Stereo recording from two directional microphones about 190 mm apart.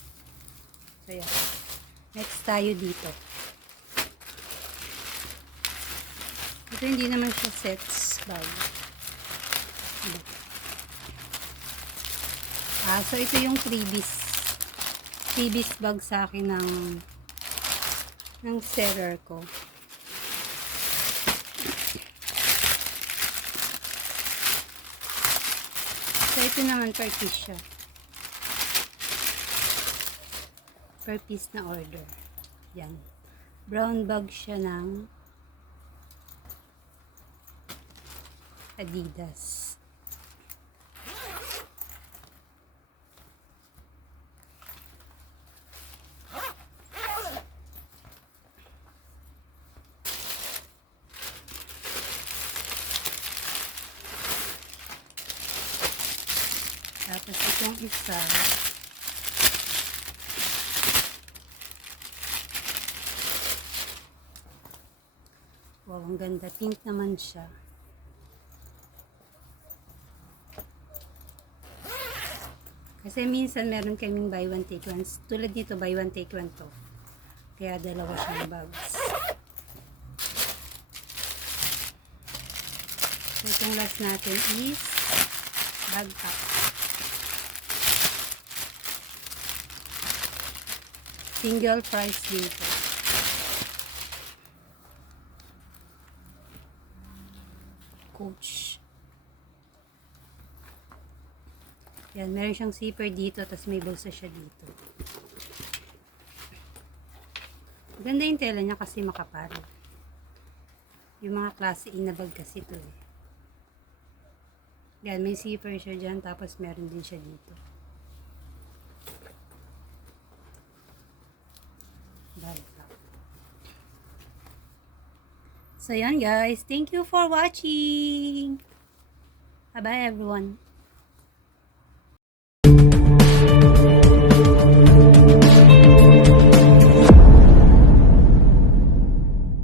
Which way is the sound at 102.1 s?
55° right (ahead or behind).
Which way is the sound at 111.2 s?
45° right (ahead or behind).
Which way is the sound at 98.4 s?
50° right (ahead or behind).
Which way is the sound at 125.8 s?
50° right (ahead or behind).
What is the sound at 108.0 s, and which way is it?
Speech, 55° right (ahead or behind).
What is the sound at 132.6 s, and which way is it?
Music, centre (ahead or behind).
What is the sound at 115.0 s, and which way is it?
Speech, 55° right (ahead or behind).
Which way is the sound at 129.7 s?
50° right (ahead or behind).